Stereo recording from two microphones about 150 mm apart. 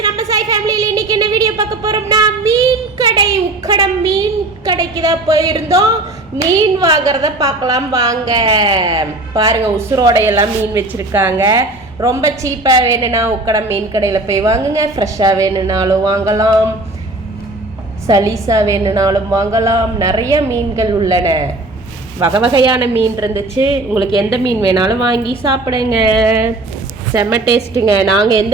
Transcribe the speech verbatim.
நம்ம சாய் ஃபேமிலியில் இன்னைக்கு என்ன வீடியோ பார்க்க போறோம்னா மீன் கடை உக்கடம் மீன் கடைக்கு தான் போயிருந்தோம். மீன் வாங்குறத பார்க்கலாம் வாங்க. பாருங்க உசுரோட எல்லாம் மீன் வச்சிருக்காங்க. ரொம்ப சீப்பாக வேணும்னா உக்கடம் மீன் கடையில் போய் வாங்குங்க. ஃப்ரெஷ்ஷாக வேணும்னாலும் வாங்கலாம், சலீஸாக வேணும்னாலும் வாங்கலாம். நிறைய மீன்கள் உள்ளன, வகை வகையான மீன் இருந்துச்சு. உங்களுக்கு எந்த மீன் வேணாலும் வாங்கி சாப்பிடுங்க, செம்ம டேஸ்ட்டுங்க. நாங்கள் எந்த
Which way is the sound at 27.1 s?
20° right (ahead or behind).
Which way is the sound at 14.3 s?
20° right (ahead or behind).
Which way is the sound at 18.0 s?
25° right (ahead or behind).